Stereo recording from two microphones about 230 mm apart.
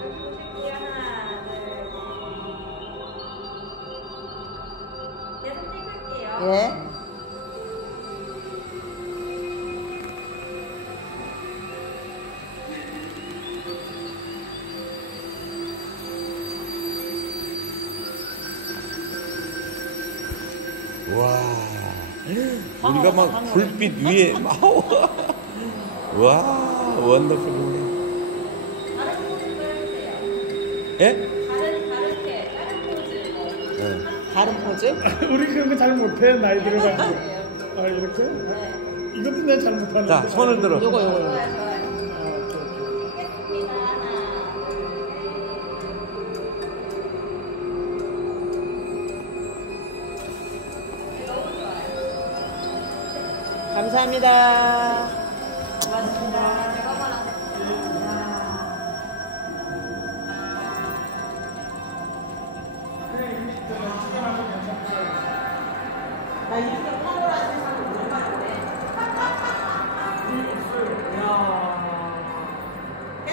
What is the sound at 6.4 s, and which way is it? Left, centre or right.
Speech, centre.